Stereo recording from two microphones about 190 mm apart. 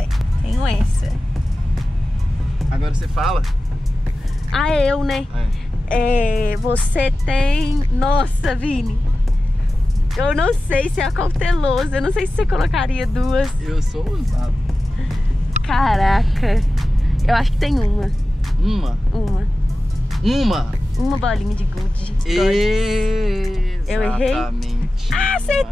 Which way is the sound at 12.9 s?
Centre (ahead or behind).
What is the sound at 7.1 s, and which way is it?
A woman's voice, 5° left (ahead or behind).